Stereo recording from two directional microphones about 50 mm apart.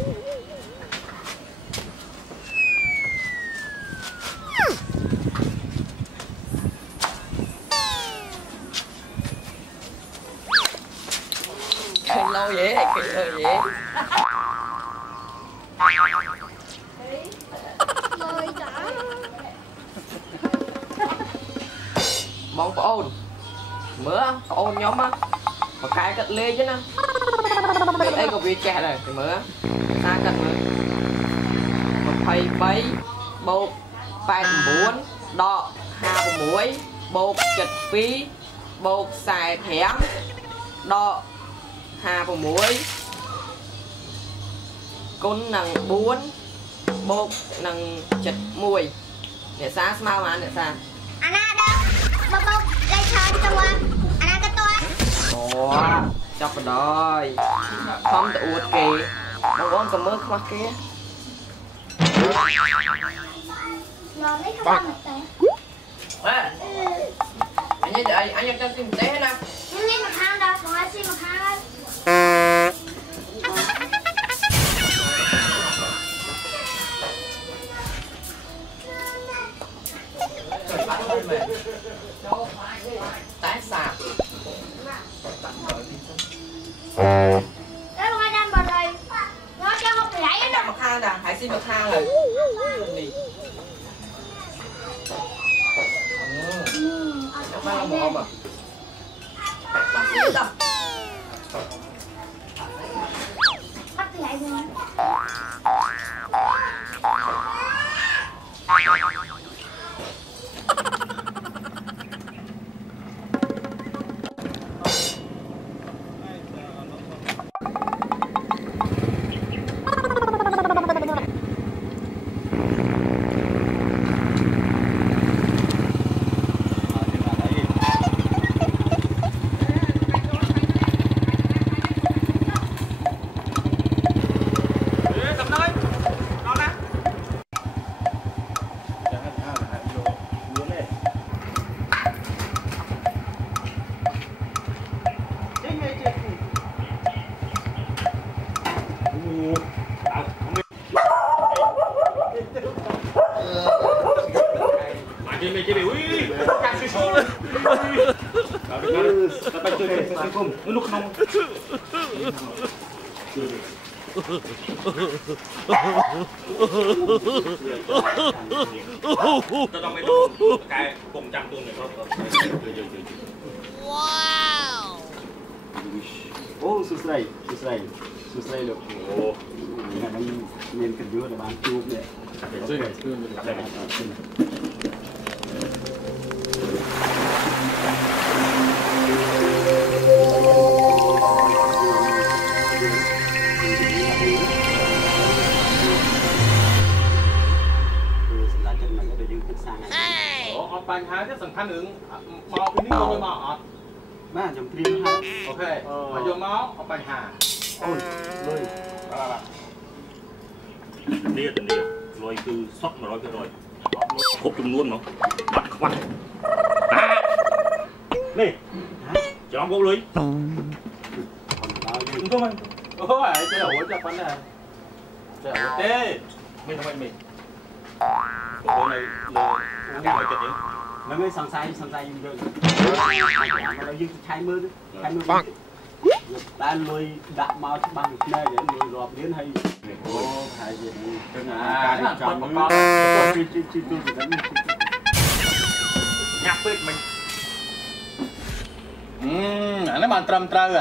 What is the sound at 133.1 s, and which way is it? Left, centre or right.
Vehicle, centre.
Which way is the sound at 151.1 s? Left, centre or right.
Left.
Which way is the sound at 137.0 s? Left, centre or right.
Centre.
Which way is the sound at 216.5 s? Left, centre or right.
Right.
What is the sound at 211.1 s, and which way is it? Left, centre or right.
Speech, centre.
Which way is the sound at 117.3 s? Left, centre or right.
Centre.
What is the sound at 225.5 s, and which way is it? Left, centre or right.
Speech, centre.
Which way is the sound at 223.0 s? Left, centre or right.
Centre.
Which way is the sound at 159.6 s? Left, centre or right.
Centre.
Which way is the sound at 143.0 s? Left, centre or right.
Centre.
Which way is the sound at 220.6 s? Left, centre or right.
Centre.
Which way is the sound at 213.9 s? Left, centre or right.
Centre.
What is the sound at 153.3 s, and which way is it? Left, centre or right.
Dog, centre.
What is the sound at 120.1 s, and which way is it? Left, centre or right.
Music, centre.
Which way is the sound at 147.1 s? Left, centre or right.
Centre.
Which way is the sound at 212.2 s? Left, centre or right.
Centre.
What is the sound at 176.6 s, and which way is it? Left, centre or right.
Speech, centre.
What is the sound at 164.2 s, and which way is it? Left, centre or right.
Speech, centre.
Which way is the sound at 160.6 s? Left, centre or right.
Centre.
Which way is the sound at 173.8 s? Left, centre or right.
Centre.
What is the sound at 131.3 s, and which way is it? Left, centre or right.
Vehicle, centre.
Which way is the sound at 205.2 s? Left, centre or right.
Centre.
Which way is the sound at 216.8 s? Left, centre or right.
Centre.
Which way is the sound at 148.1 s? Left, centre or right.
Centre.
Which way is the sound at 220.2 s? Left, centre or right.
Centre.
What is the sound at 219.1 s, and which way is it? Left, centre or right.
Speech, centre.